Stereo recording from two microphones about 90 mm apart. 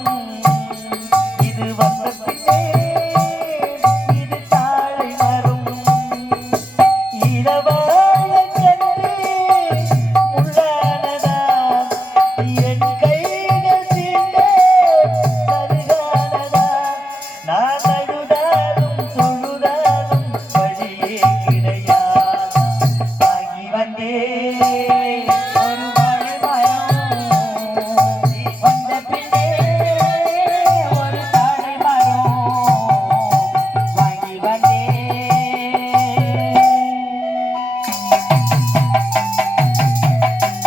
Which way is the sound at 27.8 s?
15° right (ahead or behind).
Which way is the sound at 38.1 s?
5° right (ahead or behind).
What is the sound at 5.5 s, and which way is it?
Music, 10° right (ahead or behind).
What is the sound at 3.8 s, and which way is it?
Music, 5° right (ahead or behind).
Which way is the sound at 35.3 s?
10° right (ahead or behind).